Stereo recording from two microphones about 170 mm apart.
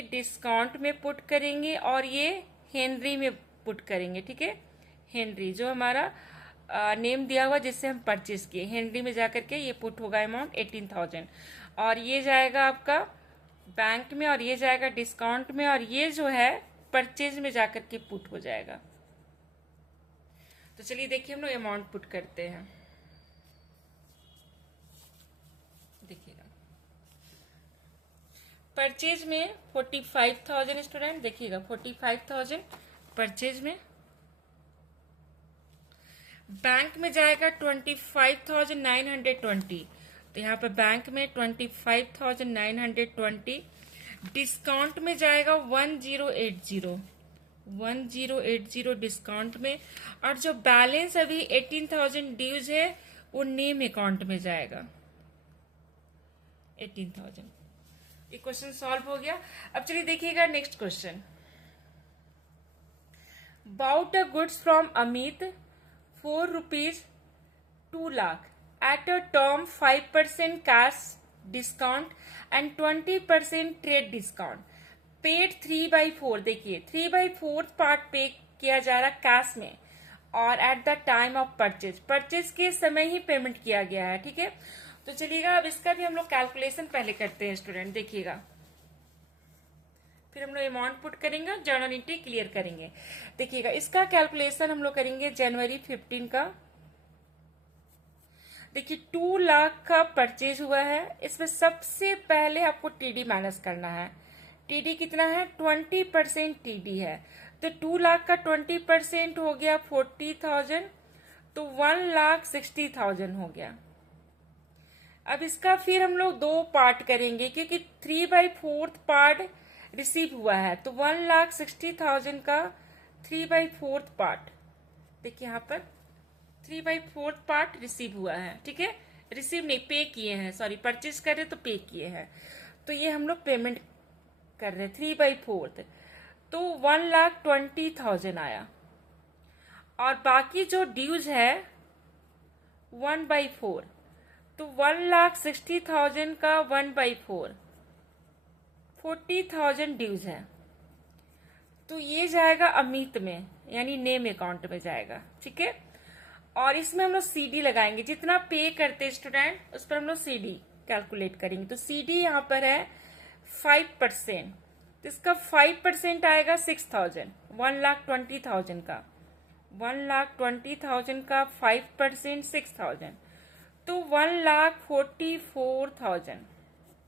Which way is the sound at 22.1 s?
5° right (ahead or behind).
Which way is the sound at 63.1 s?
15° right (ahead or behind).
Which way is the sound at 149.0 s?
10° right (ahead or behind).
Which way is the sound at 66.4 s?
15° right (ahead or behind).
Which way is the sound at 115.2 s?
15° right (ahead or behind).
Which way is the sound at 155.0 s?
10° right (ahead or behind).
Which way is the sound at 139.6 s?
10° right (ahead or behind).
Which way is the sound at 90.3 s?
10° right (ahead or behind).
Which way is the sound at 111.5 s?
15° right (ahead or behind).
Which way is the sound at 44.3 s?
50° right (ahead or behind).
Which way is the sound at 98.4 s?
20° right (ahead or behind).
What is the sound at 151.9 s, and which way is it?
A woman's voice, 20° right (ahead or behind).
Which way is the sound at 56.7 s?
45° right (ahead or behind).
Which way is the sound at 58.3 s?
10° right (ahead or behind).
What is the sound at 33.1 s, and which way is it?
A woman's voice, 50° right (ahead or behind).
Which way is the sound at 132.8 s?
15° right (ahead or behind).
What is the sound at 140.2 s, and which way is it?
A woman's voice, 10° right (ahead or behind).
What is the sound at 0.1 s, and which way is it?
A woman's voice, 10° right (ahead or behind).